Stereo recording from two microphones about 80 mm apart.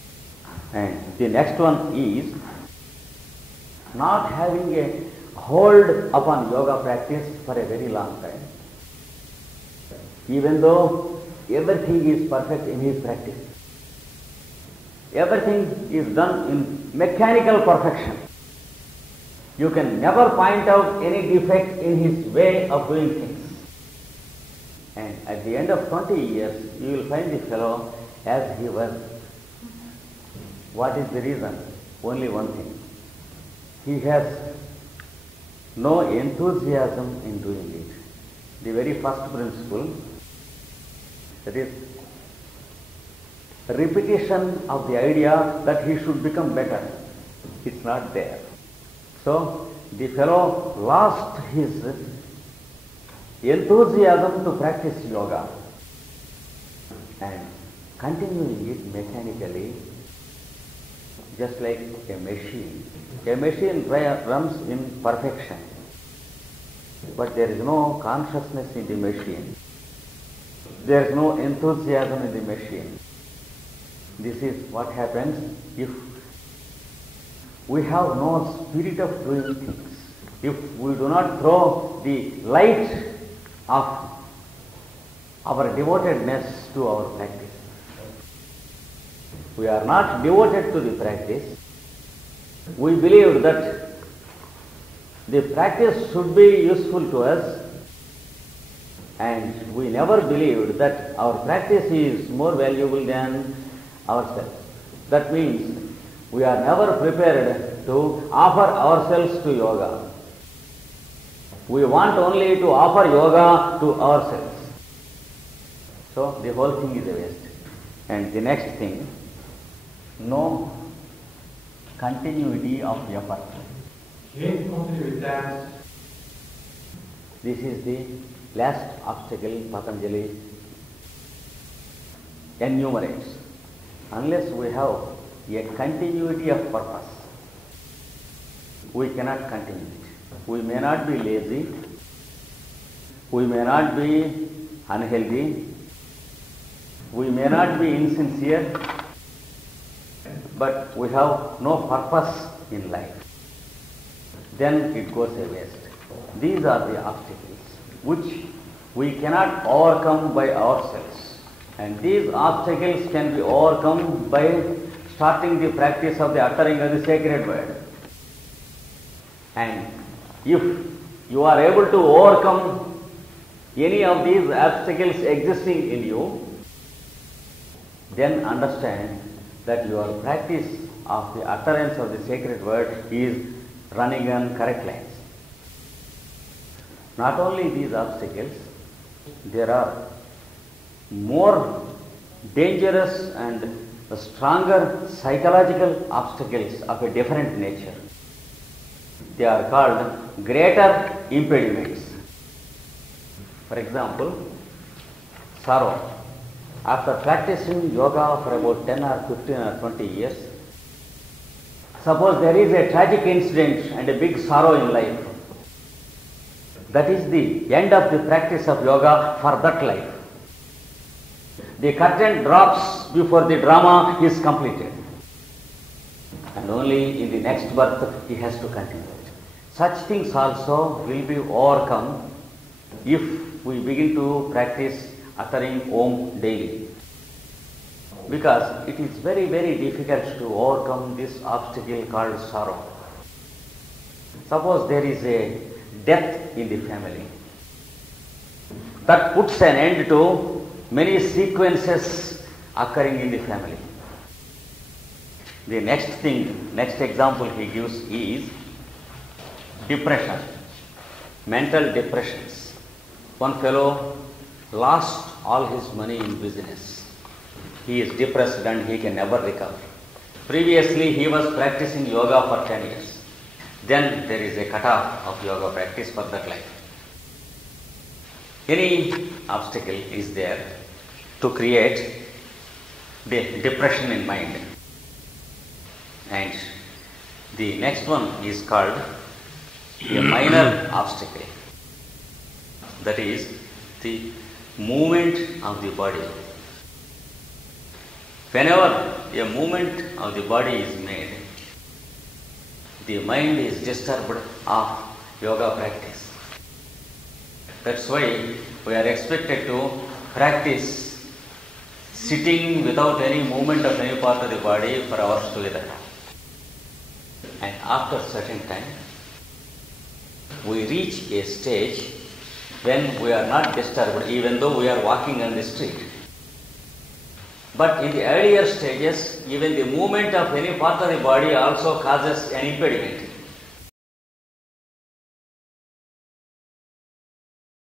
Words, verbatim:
And the next one is not having a hold upon yoga practice for a very long time. Even though everything is perfect in his practice, everything is done in mechanical perfection, you can never point out any defect in his way of doing things. And at the end of twenty years, you will find the fellow as he was. What is the reason? Only one thing. He has no enthusiasm in doing it. The very first principle, that is repetition of the idea that he should become better, it's not there. So the fellow lost his enthusiasm to practice yoga and continuing it mechanically, just like a machine. A machine runs in perfection, but there is no consciousness in the machine. There is no enthusiasm in the machine. This is what happens if we have no spirit of doing things. If we do not throw the light of our devotedness to our practice. We are not devoted to the practice. We believe that the practice should be useful to us, and we never believed that our practice is more valuable than ourselves. That means we are never prepared to offer ourselves to yoga. We want only to offer yoga to ourselves. So the whole thing is a waste. And the next thing, no continuity of effort. This is the last obstacle Patanjali enumerates. Unless we have a continuity of purpose, we cannot continue it. We may not be lazy, we may not be unhealthy, we may not be insincere, but we have no purpose in life. Then it goes a waste. These are the obstacles which we cannot overcome by ourselves. And these obstacles can be overcome by starting the practice of the uttering of the sacred word. And if you are able to overcome any of these obstacles existing in you, then understand that your practice of the utterance of the sacred word is running on correct lines. Not only these obstacles, there are more dangerous and stronger psychological obstacles of a different nature. They are called greater impediments. For example, sorrow. After practicing yoga for about ten or fifteen or twenty years, suppose there is a tragic incident and a big sorrow in life. That is the end of the practice of yoga for that life. The curtain drops before the drama is completed. And only in the next birth he has to continue. Such things also will be overcome if we begin to practice uttering Om daily. Because it is very, very difficult to overcome this obstacle called sorrow. Suppose there is a death in the family. That puts an end to many sequences occurring in the family. The next thing, next example he gives is depression, mental depressions. One fellow lost all his money in business. He is depressed and he can never recover. Previously he was practicing yoga for ten years. Then there is a cut-off of yoga practice for that life. Any obstacle is there to create the depression in mind. And the next one is called a minor obstacle. That is the movement of the body. Whenever a movement of the body is made, the mind is disturbed of yoga practice. That's why we are expected to practice sitting without any movement of any part of the body for hours together. And after a certain time, we reach a stage when we are not disturbed even though we are walking on the street. But in the earlier stages, even the movement of any part of the body also causes an impediment.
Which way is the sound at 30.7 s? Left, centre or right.
Centre.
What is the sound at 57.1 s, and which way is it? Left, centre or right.
A man's voice, centre.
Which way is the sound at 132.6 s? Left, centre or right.
Centre.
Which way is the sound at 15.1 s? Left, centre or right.
Centre.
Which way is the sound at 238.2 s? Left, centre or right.
Centre.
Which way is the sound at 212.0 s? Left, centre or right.
Centre.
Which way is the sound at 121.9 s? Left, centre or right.
Centre.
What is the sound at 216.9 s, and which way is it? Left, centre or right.
A man's voice, centre.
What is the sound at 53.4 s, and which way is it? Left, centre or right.
A man's voice, centre.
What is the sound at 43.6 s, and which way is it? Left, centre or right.
A man's voice, centre.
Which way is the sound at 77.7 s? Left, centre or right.
Centre.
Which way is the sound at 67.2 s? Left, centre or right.
Centre.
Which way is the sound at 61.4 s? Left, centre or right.
Centre.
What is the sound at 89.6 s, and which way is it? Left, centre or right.
A man's voice, centre.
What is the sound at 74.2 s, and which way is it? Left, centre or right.
A man's voice, centre.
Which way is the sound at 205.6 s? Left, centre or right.
Centre.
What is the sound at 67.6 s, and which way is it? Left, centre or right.
A man's voice, centre.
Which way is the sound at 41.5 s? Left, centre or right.
Centre.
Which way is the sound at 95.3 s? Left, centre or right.
Centre.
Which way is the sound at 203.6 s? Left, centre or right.
Centre.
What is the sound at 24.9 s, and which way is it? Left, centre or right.
A man's voice, centre.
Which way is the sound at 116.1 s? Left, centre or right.
Centre.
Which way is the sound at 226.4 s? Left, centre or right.
Centre.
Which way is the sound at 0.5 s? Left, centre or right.
Centre.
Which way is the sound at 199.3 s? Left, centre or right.
Centre.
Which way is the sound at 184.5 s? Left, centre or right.
Centre.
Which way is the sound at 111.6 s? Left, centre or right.
Centre.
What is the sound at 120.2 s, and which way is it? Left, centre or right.
A man's voice, centre.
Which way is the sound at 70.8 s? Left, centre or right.
Centre.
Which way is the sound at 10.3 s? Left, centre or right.
Centre.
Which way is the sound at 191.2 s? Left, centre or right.
Centre.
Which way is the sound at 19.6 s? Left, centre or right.
Centre.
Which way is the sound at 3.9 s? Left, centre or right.
Centre.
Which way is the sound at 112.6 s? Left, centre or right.
Centre.